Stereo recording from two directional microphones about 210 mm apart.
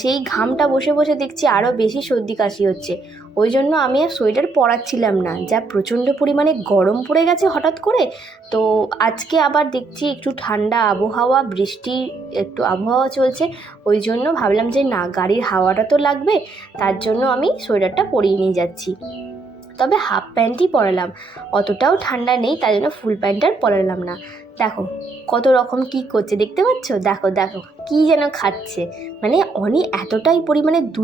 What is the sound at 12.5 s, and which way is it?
A woman's voice, centre (ahead or behind).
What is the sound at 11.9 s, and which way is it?
Music, 20° left (ahead or behind).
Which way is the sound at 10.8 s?
Centre (ahead or behind).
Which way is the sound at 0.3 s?
Centre (ahead or behind).